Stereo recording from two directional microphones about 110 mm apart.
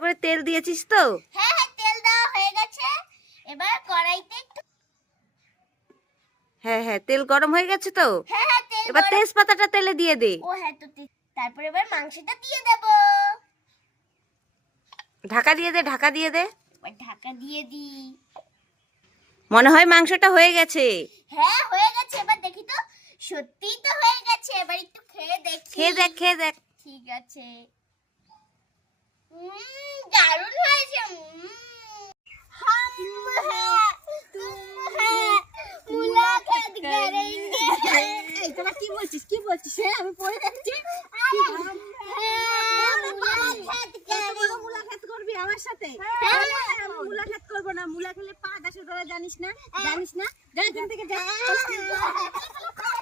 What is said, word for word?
করে তেল দিয়েছিস তো? হ্যাঁ হ্যাঁ তেল দেওয়া হয়ে গেছে। এবার কড়াইতে একটু হ্যাঁ হ্যাঁ তেল গরম হয়ে গেছে তো? হ্যাঁ হ্যাঁ তেল এবার তেজপাতাটা তেলে দিয়ে দে। ও হ্যাঁ তো তারপর এবার মাংসটা দিয়ে দেব। ঢাকা দিয়ে দে, ঢাকা দিয়ে দে। এবার ঢাকা দিয়ে দি। মনে হয় মাংসটা হয়ে গেছে। হ্যাঁ হয়ে গেছে। এবার দেখি তো, সত্যিই তো হয়ে গেছে। এবার একটু খেয়ে দেখি। খেয়ে দেখ, খেয়ে দেখ। ঠিক আছে। হুম দারুণ হয়েছে। हम हैं तुम हैं मुलाकात करेंगे। তোরা কি বলছিস কি বলছিস? হ্যাঁ আমি পড়ে যাচ্ছি। মুলাকাত করব। মুলাকাত করবি আমার সাথে? হ্যাঁ মুলাকাত করব না। মুলা খেলে পা দাসে তোরা জানিস না? জানিস না? যা এখান থেকে যা।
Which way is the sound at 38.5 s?
20° left (ahead or behind).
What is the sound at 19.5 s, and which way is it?
A woman's voice, 5° left (ahead or behind).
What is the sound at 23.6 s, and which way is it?
A child's voice, 50° left (ahead or behind).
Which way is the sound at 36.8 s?
10° left (ahead or behind).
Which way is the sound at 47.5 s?
10° left (ahead or behind).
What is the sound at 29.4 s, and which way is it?
A child's voice, 45° left (ahead or behind).